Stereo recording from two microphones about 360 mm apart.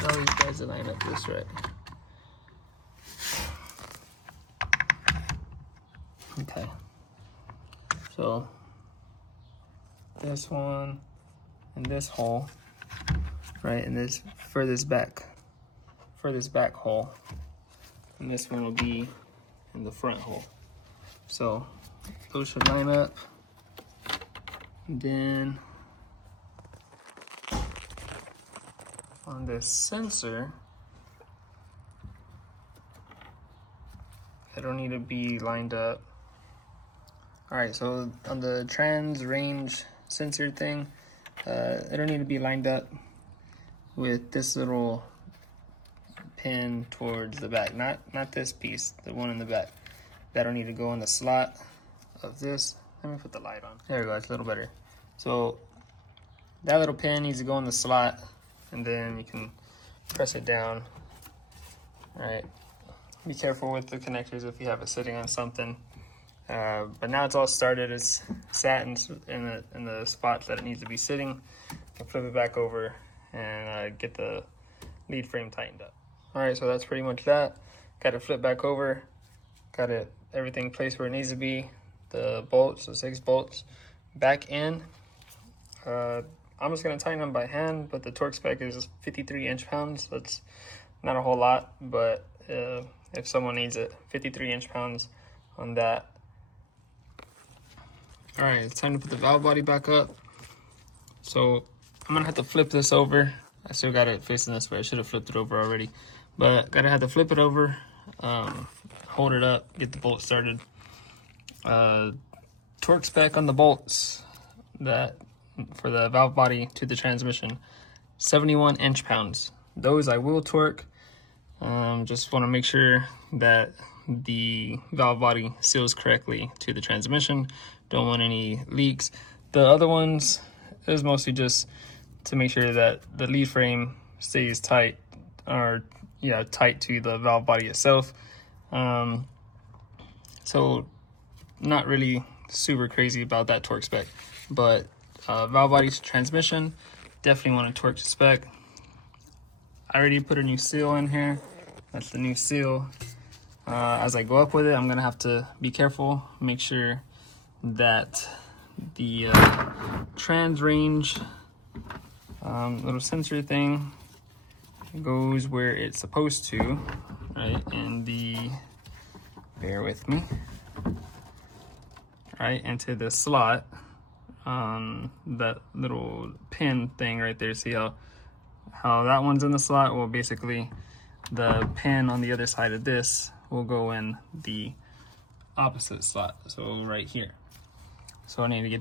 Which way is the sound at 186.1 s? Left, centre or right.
Centre.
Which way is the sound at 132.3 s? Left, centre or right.
Centre.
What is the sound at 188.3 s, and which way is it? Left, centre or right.
Speech, centre.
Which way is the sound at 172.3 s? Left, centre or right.
Centre.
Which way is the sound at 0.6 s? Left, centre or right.
Centre.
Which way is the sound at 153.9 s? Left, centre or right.
Centre.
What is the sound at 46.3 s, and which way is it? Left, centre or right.
Speech, centre.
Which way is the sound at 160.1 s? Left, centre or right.
Centre.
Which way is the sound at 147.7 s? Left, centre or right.
Centre.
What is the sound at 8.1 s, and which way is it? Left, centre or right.
Speech, centre.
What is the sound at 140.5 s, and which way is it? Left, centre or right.
Speech, centre.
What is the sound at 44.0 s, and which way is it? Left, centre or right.
Speech, centre.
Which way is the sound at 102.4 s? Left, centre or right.
Centre.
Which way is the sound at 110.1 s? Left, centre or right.
Centre.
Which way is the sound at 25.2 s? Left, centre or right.
Left.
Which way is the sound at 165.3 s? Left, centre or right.
Centre.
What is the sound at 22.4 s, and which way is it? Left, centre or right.
Speech, centre.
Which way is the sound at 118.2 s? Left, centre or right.
Centre.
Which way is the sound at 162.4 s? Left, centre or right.
Centre.